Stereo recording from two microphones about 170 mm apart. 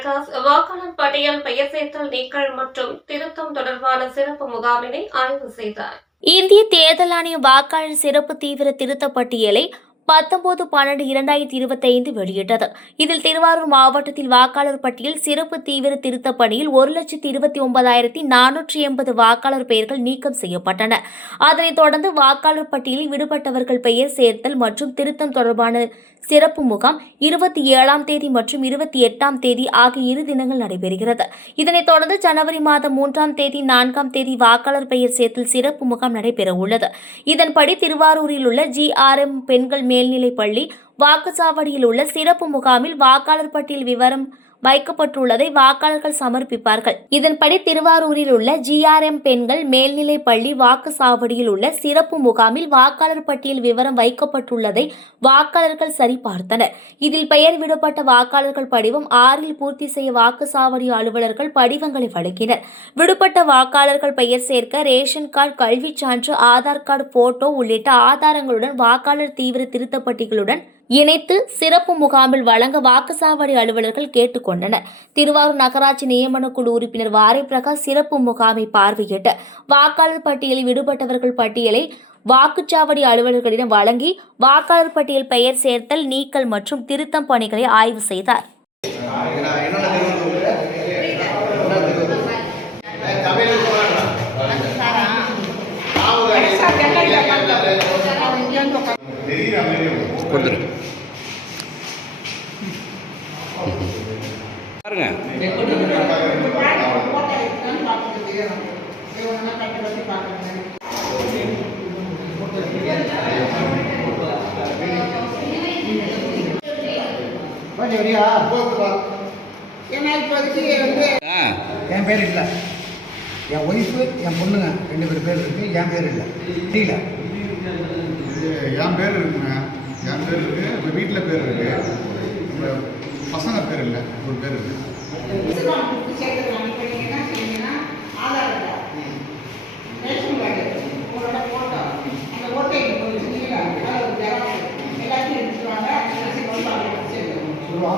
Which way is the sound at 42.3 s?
10° right (ahead or behind).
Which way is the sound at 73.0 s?
30° right (ahead or behind).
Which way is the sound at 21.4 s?
15° right (ahead or behind).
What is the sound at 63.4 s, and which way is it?
A woman's voice, 10° right (ahead or behind).